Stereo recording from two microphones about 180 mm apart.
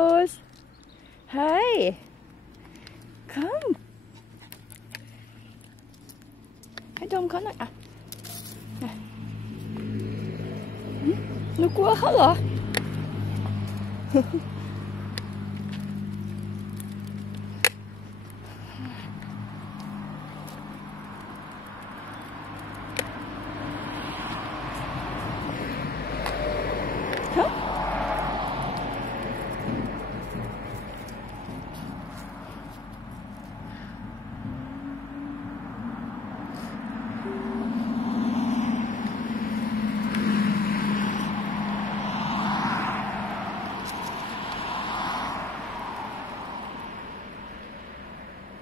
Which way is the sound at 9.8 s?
60° right (ahead or behind).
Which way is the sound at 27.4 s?
30° left (ahead or behind).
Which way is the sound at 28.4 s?
30° right (ahead or behind).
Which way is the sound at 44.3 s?
30° left (ahead or behind).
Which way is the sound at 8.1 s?
20° left (ahead or behind).